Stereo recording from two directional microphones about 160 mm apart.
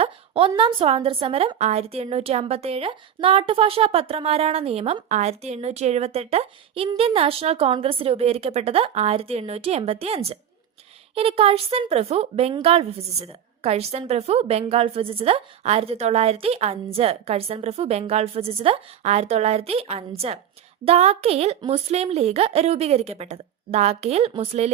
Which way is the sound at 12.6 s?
35° right (ahead or behind).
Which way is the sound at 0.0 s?
35° right (ahead or behind).